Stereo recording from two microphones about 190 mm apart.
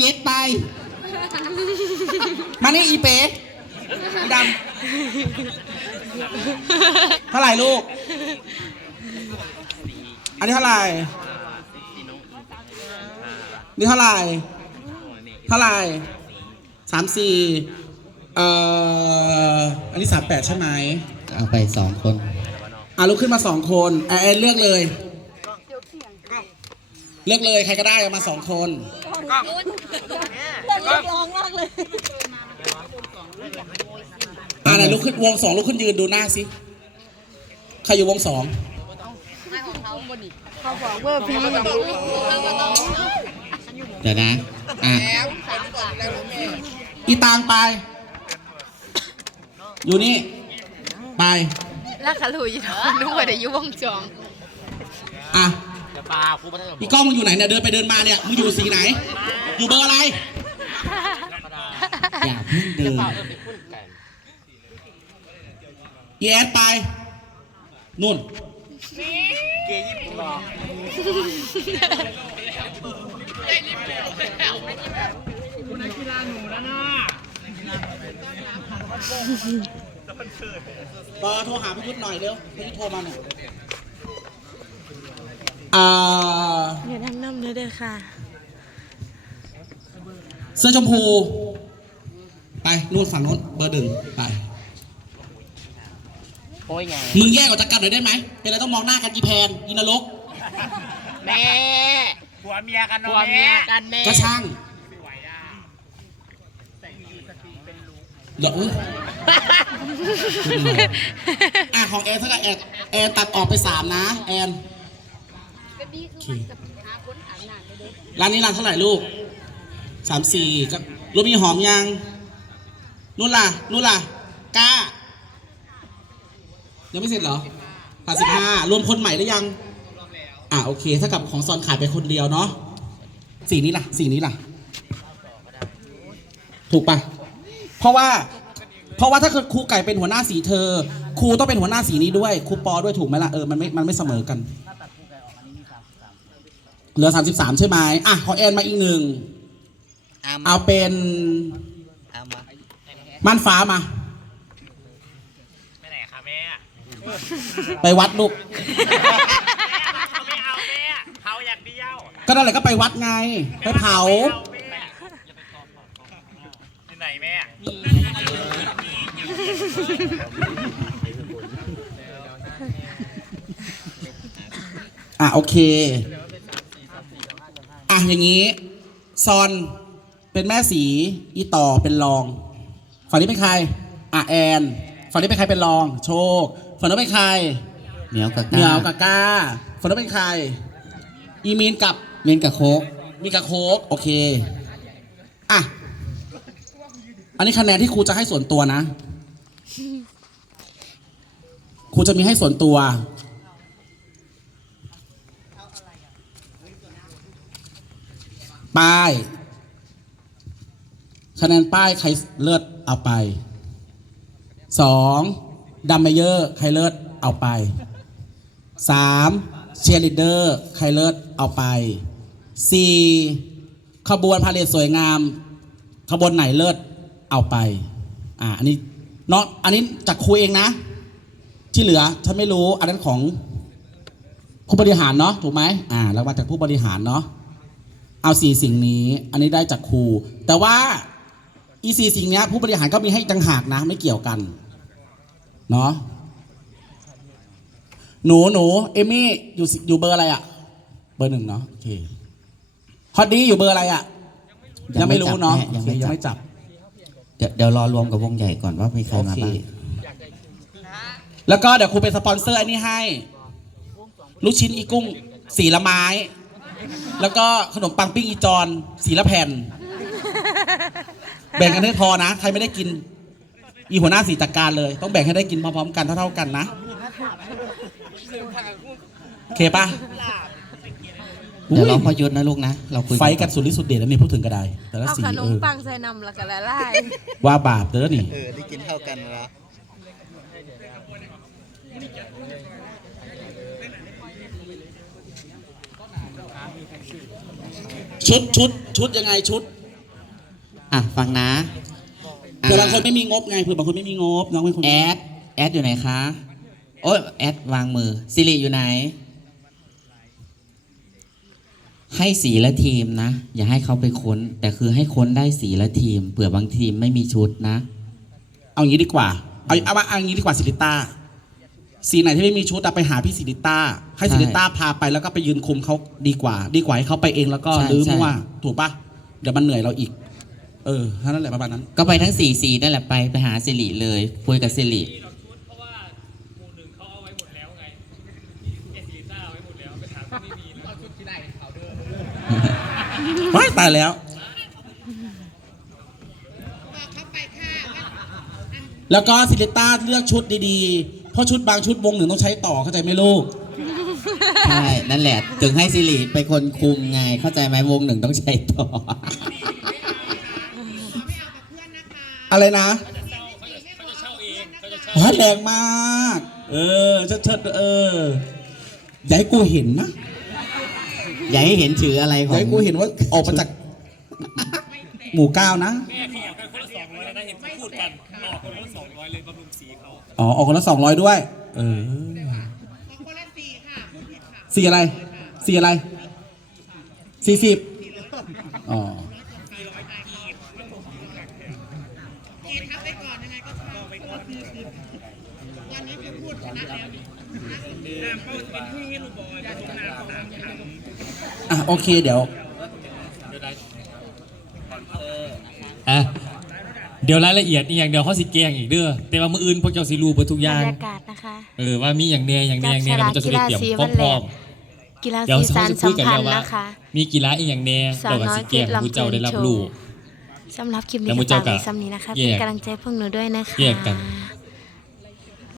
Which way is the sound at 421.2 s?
Centre (ahead or behind).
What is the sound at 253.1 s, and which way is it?
A man's voice, 15° left (ahead or behind).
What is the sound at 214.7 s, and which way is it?
A man's voice, 20° left (ahead or behind).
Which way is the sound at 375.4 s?
15° left (ahead or behind).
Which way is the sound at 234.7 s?
20° left (ahead or behind).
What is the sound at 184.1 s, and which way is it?
A man's voice, centre (ahead or behind).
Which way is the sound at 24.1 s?
35° right (ahead or behind).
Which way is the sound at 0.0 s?
20° right (ahead or behind).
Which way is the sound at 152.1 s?
55° right (ahead or behind).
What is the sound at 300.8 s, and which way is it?
Speech, 5° left (ahead or behind).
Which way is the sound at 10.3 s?
15° right (ahead or behind).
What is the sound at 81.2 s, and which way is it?
A man's voice, 35° left (ahead or behind).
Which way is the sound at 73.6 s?
50° right (ahead or behind).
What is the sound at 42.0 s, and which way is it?
Speech, 50° right (ahead or behind).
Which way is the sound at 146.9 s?
15° left (ahead or behind).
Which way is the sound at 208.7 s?
15° left (ahead or behind).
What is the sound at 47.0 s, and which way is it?
A woman's voice, 40° right (ahead or behind).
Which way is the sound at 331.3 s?
Centre (ahead or behind).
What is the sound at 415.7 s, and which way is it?
Speech, 30° left (ahead or behind).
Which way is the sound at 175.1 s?
15° left (ahead or behind).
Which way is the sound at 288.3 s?
50° right (ahead or behind).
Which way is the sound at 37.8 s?
35° right (ahead or behind).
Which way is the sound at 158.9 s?
Centre (ahead or behind).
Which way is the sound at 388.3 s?
60° left (ahead or behind).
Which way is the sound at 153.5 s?
15° left (ahead or behind).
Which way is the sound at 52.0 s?
25° right (ahead or behind).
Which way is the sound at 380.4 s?
10° left (ahead or behind).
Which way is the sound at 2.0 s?
15° right (ahead or behind).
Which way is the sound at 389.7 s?
50° right (ahead or behind).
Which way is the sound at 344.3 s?
25° right (ahead or behind).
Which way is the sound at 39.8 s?
45° right (ahead or behind).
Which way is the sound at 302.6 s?
60° right (ahead or behind).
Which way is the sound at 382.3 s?
50° right (ahead or behind).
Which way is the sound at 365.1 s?
30° left (ahead or behind).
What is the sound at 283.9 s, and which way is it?
Speech, 5° left (ahead or behind).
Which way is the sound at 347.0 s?
55° right (ahead or behind).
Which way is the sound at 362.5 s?
25° left (ahead or behind).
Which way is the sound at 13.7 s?
20° right (ahead or behind).